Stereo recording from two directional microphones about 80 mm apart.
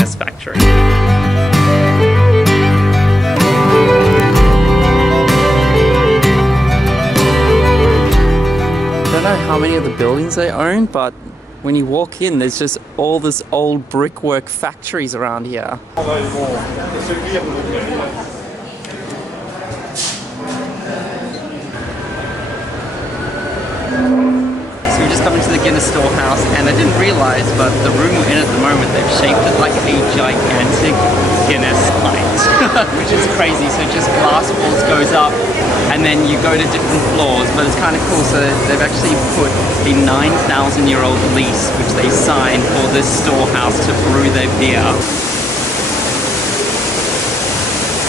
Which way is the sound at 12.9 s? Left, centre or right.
Left.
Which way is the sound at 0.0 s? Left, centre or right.
Centre.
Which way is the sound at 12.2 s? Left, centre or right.
Right.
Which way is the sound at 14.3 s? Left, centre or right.
Right.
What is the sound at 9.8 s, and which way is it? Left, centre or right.
Speech, centre.